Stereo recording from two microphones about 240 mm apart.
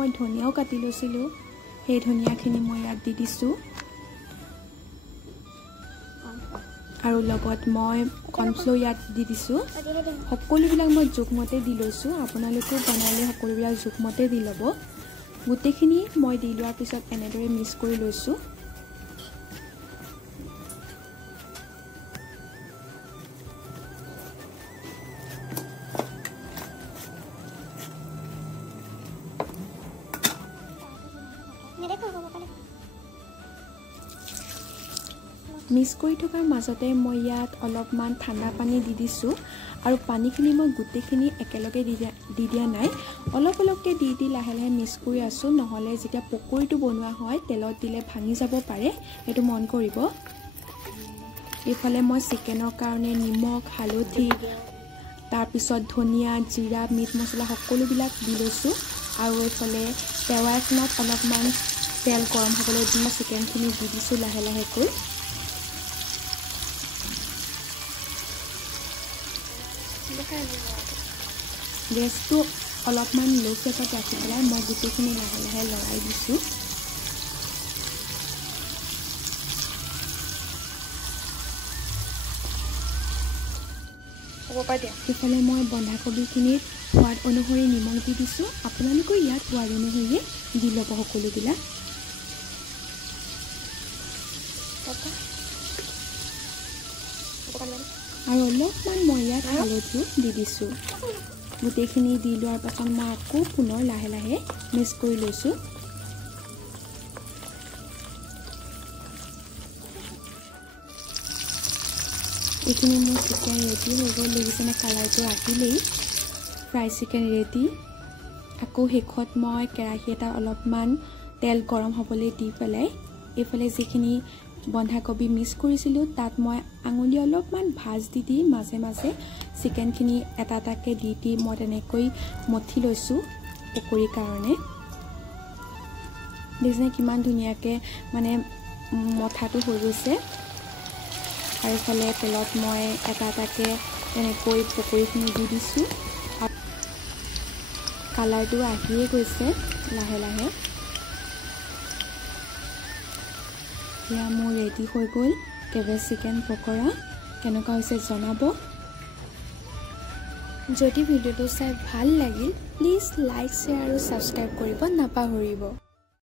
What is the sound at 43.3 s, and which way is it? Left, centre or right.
Speech, left.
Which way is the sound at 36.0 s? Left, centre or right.
Left.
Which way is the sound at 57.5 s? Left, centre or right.
Centre.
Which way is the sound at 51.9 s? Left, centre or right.
Left.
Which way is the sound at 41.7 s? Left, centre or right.
Left.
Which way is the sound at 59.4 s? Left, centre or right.
Centre.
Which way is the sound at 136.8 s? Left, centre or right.
Left.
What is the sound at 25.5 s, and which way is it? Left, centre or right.
Music, centre.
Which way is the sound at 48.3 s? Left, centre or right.
Left.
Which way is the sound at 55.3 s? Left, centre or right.
Left.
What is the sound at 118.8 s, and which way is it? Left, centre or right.
A woman's voice, left.